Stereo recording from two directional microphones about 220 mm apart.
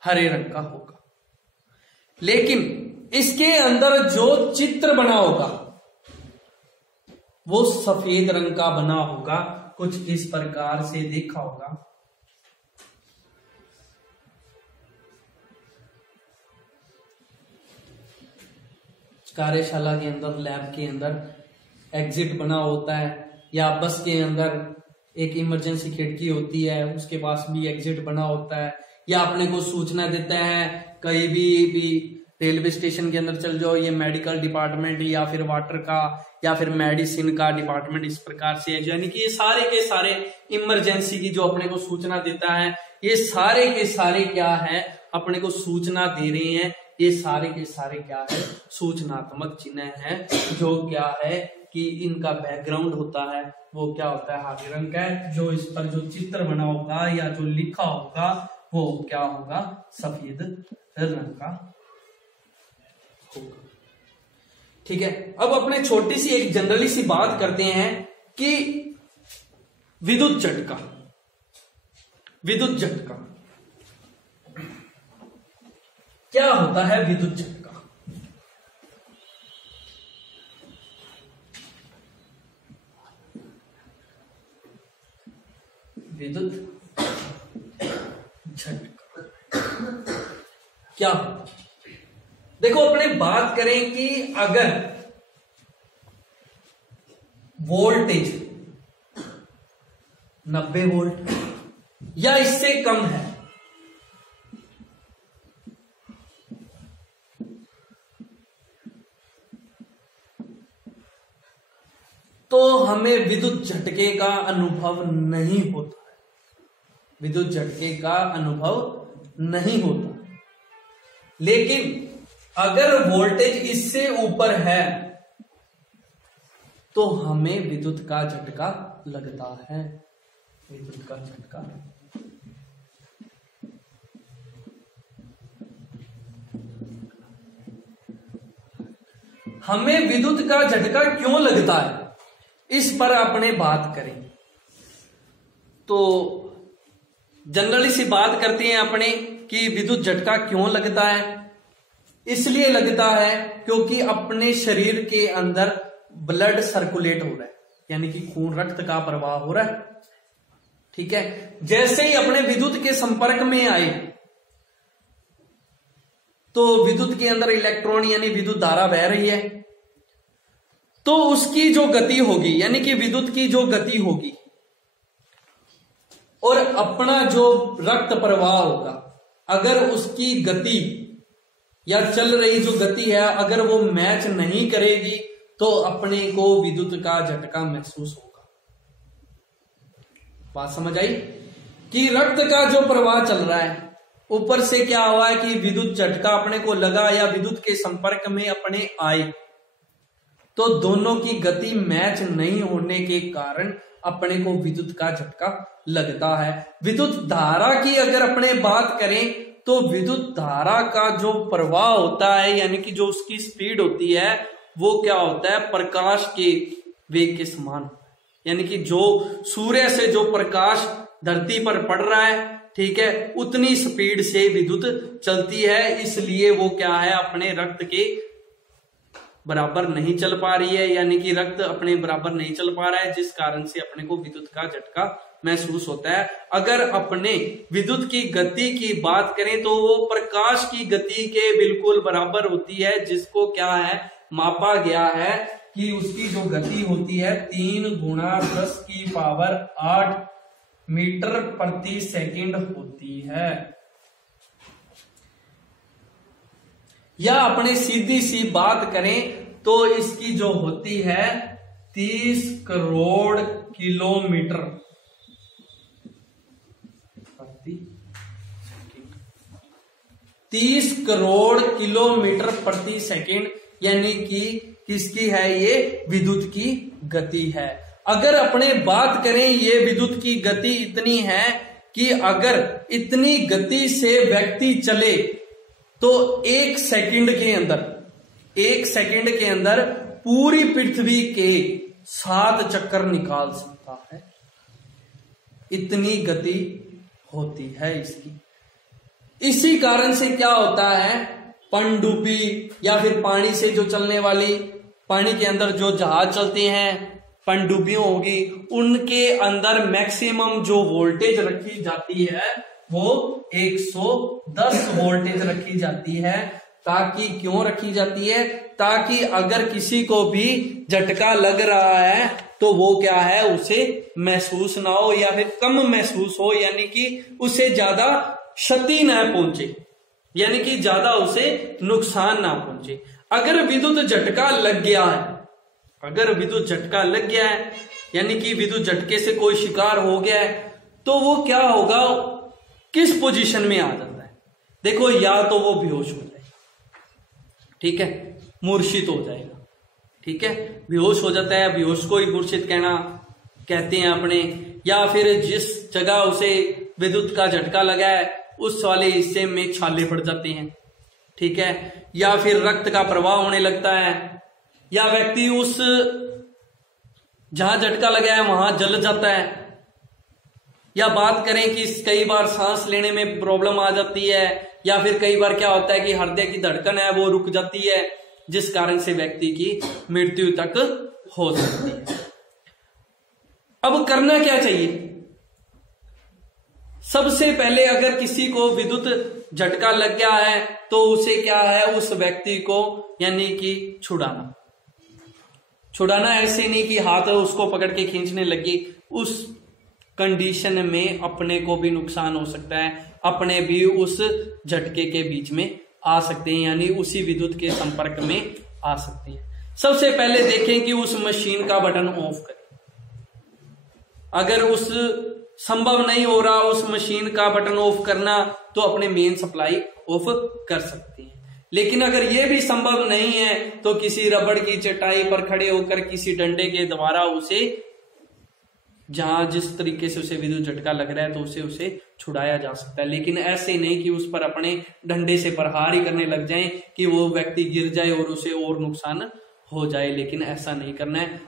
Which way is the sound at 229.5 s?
5° right (ahead or behind).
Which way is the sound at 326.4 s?
15° right (ahead or behind).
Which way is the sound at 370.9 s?
Centre (ahead or behind).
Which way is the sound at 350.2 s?
5° right (ahead or behind).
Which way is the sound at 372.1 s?
5° right (ahead or behind).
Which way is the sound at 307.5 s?
10° right (ahead or behind).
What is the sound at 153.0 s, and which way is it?
Speech, 15° left (ahead or behind).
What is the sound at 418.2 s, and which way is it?
A man's voice, 5° right (ahead or behind).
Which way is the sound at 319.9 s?
10° left (ahead or behind).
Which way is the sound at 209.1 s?
15° left (ahead or behind).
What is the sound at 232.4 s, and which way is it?
A man's voice, 5° right (ahead or behind).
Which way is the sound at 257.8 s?
20° left (ahead or behind).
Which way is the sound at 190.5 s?
20° left (ahead or behind).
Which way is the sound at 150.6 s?
10° left (ahead or behind).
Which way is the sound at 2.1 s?
Centre (ahead or behind).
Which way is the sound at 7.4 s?
20° left (ahead or behind).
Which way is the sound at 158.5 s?
15° left (ahead or behind).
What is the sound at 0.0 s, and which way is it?
A man's voice, centre (ahead or behind).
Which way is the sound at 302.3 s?
20° left (ahead or behind).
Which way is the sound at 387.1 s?
10° right (ahead or behind).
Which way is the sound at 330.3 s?
10° right (ahead or behind).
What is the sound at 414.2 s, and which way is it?
A man's voice, 5° right (ahead or behind).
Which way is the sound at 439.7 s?
5° right (ahead or behind).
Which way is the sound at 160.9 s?
15° left (ahead or behind).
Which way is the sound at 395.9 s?
10° right (ahead or behind).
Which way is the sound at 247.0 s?
10° left (ahead or behind).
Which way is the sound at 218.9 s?
5° right (ahead or behind).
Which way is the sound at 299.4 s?
20° left (ahead or behind).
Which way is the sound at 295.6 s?
15° left (ahead or behind).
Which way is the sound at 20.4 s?
20° left (ahead or behind).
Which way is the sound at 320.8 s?
10° right (ahead or behind).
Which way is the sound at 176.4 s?
15° left (ahead or behind).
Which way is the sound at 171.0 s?
Centre (ahead or behind).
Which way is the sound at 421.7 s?
10° right (ahead or behind).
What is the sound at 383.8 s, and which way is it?
A man's voice, 5° right (ahead or behind).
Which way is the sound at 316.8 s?
15° left (ahead or behind).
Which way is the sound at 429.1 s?
10° right (ahead or behind).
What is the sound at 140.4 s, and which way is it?
Speech, 10° left (ahead or behind).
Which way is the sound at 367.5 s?
5° right (ahead or behind).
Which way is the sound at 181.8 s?
20° left (ahead or behind).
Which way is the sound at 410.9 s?
5° right (ahead or behind).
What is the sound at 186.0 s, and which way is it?
A man's voice, 20° left (ahead or behind).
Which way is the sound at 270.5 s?
15° left (ahead or behind).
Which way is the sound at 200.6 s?
15° left (ahead or behind).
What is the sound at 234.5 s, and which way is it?
A man's voice, 5° right (ahead or behind).